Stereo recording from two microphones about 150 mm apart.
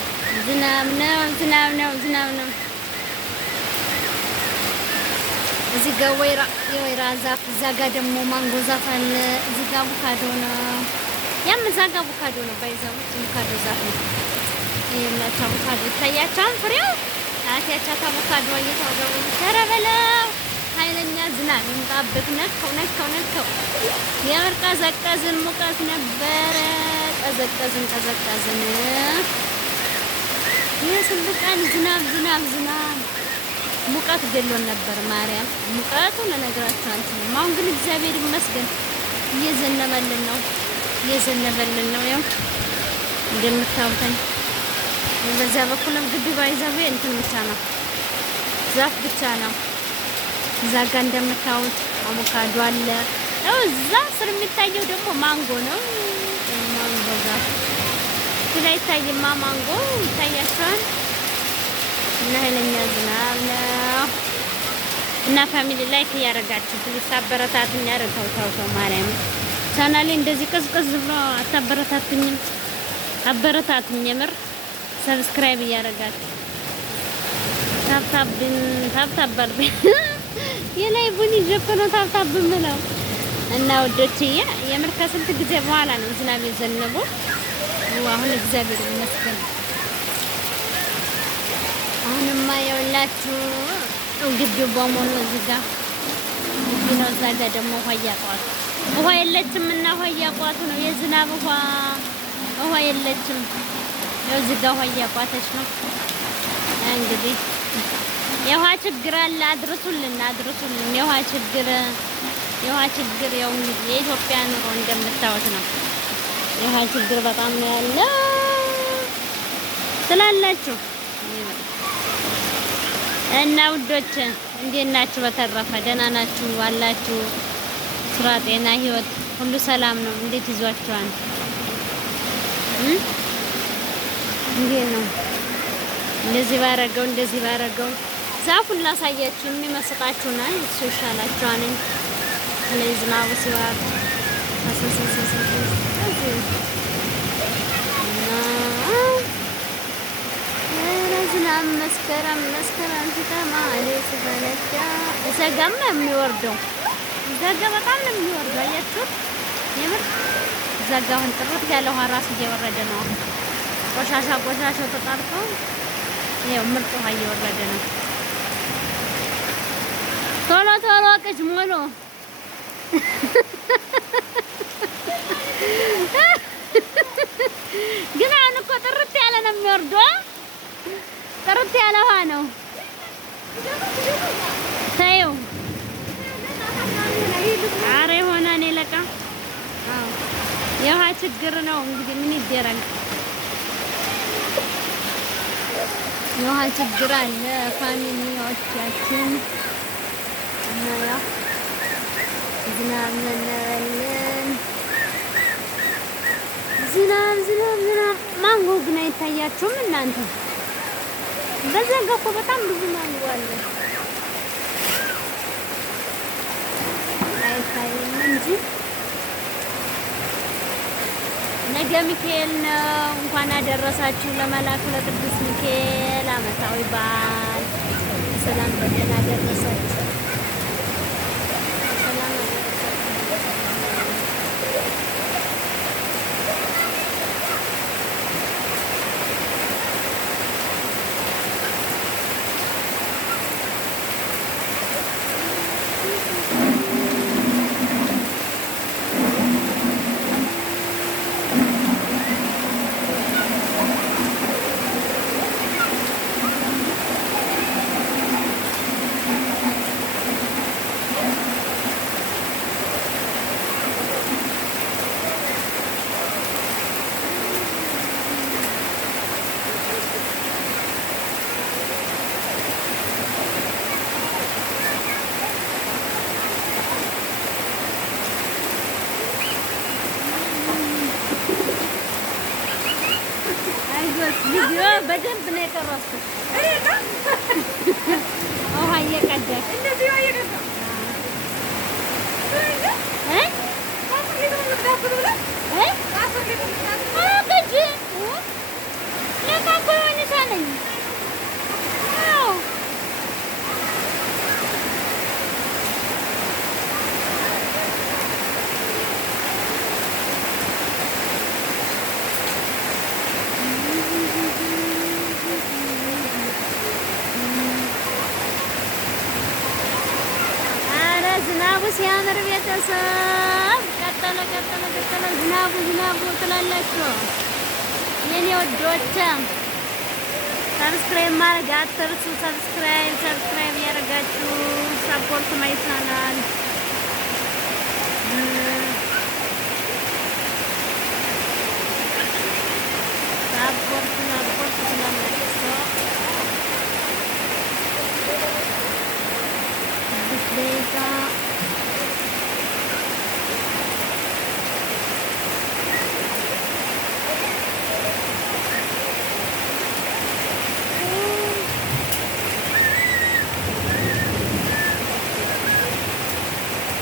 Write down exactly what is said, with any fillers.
ዝናብ ነው ዝናብ ነው ዝናብ ነው። እዚህ ጋር ወይራ የወይራ ዛፍ፣ እዛ ጋር ደግሞ ማንጎ ዛፍ አለ። እዚህ ጋር አቮካዶ ነው። ያም እዛ ጋር አቮካዶ ነው። ባይዛው አቮካዶ ዛፍ ነው። ይሄላችሁ አቮካዶ ይታያችኋል። ፍሬው አያቻታ አቮካዶ እየተወገው ተረበለው። ኃይለኛ ዝናብ ይምጣበት። ነከው ነከው ነከው። የምር ቀዘቀዝን፣ ሙቀት ነበረ። ቀዘቀዝን ቀዘቀዝን። የስንት ቀን ዝናብ ዝናብ ዝናብ ሙቀት ገሎን ነበር። ማርያም ሙቀቱን ለነገራችሁ አንችልም። አሁን ግን እግዚአብሔር ይመስገን እየዘነበልን ነው እየዘነበልን ነው። ያው እንደምታውቁኝ በዛ በኩልም ግቢ ባይዛው እንትን ብቻ ነው፣ ዛፍ ብቻ ነው። እዛ ጋር እንደምታውቁት አቮካዶ አለ። ያው እዛ ስር የሚታየው ደግሞ ማንጎ ነው። ማንጎ ዛፍ ላይ ታይማ ማንጎ ይታያችኋል። እና ኃይለኛ ዝናብ ነው። እና ፋሚሊ ላይክ እያደረጋችሁ ልታበረታቱኝ አረጋው ታው ታው ማርያም ቻናሌ እንደዚህ ቅዝቅዝ ብሎ አታበረታቱኝም? አበረታቱኝ የምር ሰብስክራይብ እያደረጋችሁ ታብታብን ታብታበር የላይ ቡኒ ጀፈኖ ታብታብ ምለው እና ወዶችዬ የምር ከስንት ጊዜ በኋላ ነው ዝናብ የዘነበው። አሁን እግዚአብሔር ይመስገን። አሁንማ የውላችሁ ግቢው በሙሉ እዚህ ጋር ግቢ ነው። እዛ ጋር ደግሞ ውሃ እያቋቱ ውሃ የለችም እና ውሃ እያቋቱ ነው። የዝናብ ውሃ ውሃ የለችም። ያው እዚህ ጋር ውሃ እያቋተች ነው። እንግዲህ የውሃ ችግር አለ። አድርሱልን አድርሱልን። የውሃ ችግር የውሃ ችግር ያው እንግዲህ የኢትዮጵያ ኑሮ እንደምታዩት ነው። የውሃ ችግር በጣም ነው ያለው ስላላችሁ እና ውዶች እንዴት ናችሁ? በተረፈ ደህና ናችሁ አላችሁ? ስራ፣ ጤና፣ ህይወት ሁሉ ሰላም ነው? እንዴት ይዟችኋል? እንዴት ነው? እንደዚህ ባረገው እንደዚህ ባረገው ዛፉን ላሳያችሁ የሚመስጣችሁ ነው። እሱ ይሻላችኋል። ስለዚህ ዝናቡ ሲዋር አሰሰሰሰ ዝናብ መስከረም መስከረም ሲተማ አለች ፈለጋ እሰጋማ የሚወርደው ዘጋ በጣም ነው የሚወርደው። አያችሁ የምር ዘጋውን ጥርት ያለ ውሃ ራስ እየወረደ ነው። ቆሻሻ ቆሻሻው ተጣርቶ ይኸው ምርጥ ውሃ እየወረደ ነው። ቶሎ ቶሎ ቅጅ ሙሉ ግን አሁን እኮ ጥርት ያለ ነው የሚወርደው። ጥርት ያለ ውሃ ነው። ታዩ አሬ ሆነ እኔ ለቃ አዎ የውሃ ችግር ነው እንግዲህ ምን ይደረግ። የውሃ ችግር አለ ፋሚሊዎቻችን እና ያው ዝናብ መነበልን ዝናብ ዝናብ ዝናብ ማንጎ ግን አይታያችሁም እናንተ? በዛ ጋር እኮ በጣም ብዙ ማንጎ አለ። አይታይም እንጂ ነገ ሚካኤል ነው። እንኳን አደረሳችሁ ለመላኩ ለቅዱስ ሚካኤል ዓመታዊ በዓል። ሰላም በደህና አደረሳችሁ። ሰላም ቪዲዮ በደንብ ነው የቀረጽኩት። ውሃ እየቀዳች እንደዚህ ነው እየቀዳች እ ዝናቡ ሲያምር ቤተሰብ ቀጠለ ቀጠለ ቀጠለ ዝናቡ ዝናቡ ትላላችሁ የኔ ወዶች። ሰብስክራይብ ማድረግ አትርሱ። ሰብስክራይብ ሰብስክራይብ ያደርጋችሁ ሰፖርት ማይ ቻናል። ሰፖርት ሰፖርት ስለማትሰው Data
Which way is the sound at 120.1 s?
15° left (ahead or behind).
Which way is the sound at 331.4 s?
10° left (ahead or behind).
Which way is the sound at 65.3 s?
Centre (ahead or behind).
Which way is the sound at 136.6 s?
Centre (ahead or behind).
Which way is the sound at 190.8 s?
35° right (ahead or behind).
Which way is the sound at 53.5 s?
10° left (ahead or behind).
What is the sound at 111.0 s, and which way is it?
Speech, 15° right (ahead or behind).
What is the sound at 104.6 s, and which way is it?
Speech, 15° right (ahead or behind).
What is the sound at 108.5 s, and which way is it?
Speech, 15° right (ahead or behind).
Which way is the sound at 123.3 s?
5° left (ahead or behind).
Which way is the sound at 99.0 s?
15° right (ahead or behind).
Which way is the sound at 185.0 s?
30° right (ahead or behind).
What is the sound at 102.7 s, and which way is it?
Speech, 15° right (ahead or behind).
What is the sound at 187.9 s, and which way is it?
Boat, 35° right (ahead or behind).